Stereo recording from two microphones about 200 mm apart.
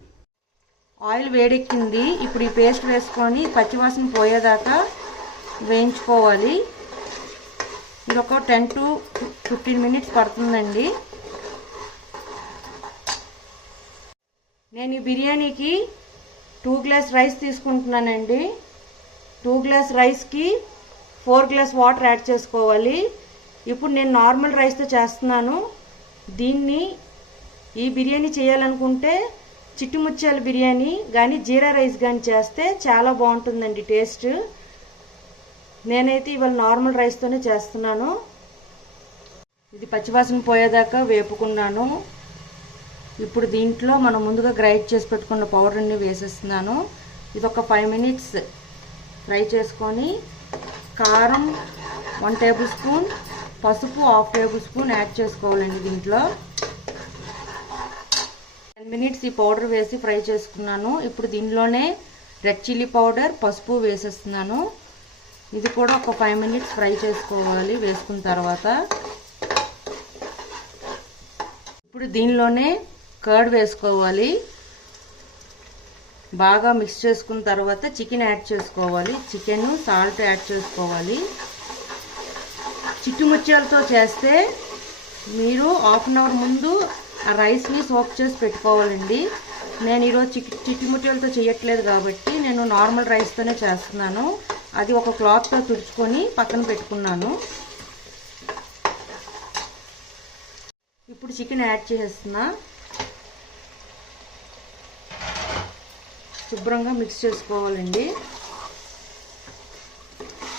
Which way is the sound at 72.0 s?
50° left (ahead or behind).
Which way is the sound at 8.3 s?
60° left (ahead or behind).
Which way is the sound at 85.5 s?
60° left (ahead or behind).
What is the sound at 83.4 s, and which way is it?
Speech, 60° left (ahead or behind).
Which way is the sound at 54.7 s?
60° left (ahead or behind).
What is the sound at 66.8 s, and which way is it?
Speech, 60° left (ahead or behind).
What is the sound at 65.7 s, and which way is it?
A woman's voice, 60° left (ahead or behind).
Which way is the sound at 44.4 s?
60° left (ahead or behind).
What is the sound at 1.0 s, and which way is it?
Speech, 60° left (ahead or behind).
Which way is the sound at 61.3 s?
55° left (ahead or behind).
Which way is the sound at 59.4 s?
50° left (ahead or behind).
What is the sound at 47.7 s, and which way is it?
A woman's voice, 65° left (ahead or behind).